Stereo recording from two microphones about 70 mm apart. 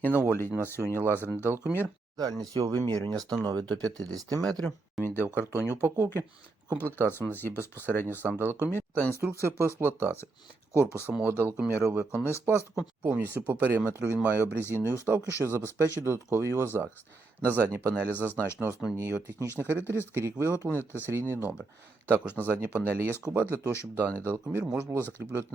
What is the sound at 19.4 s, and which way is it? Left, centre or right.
Speech, left.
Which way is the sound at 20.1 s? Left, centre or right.
Right.